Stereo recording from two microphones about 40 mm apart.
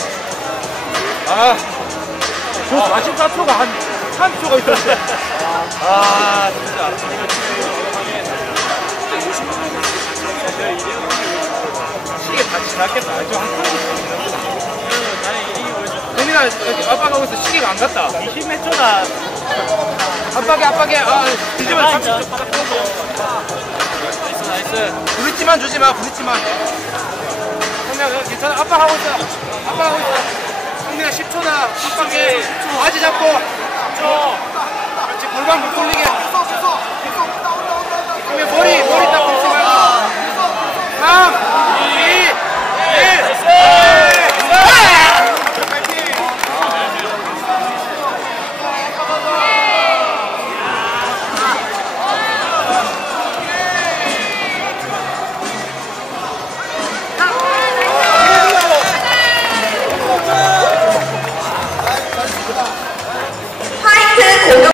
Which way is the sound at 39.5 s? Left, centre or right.
Centre.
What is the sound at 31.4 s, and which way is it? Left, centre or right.
Speech, centre.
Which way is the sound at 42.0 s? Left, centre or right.
Right.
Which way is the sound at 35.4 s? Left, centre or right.
Right.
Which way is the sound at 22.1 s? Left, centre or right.
Centre.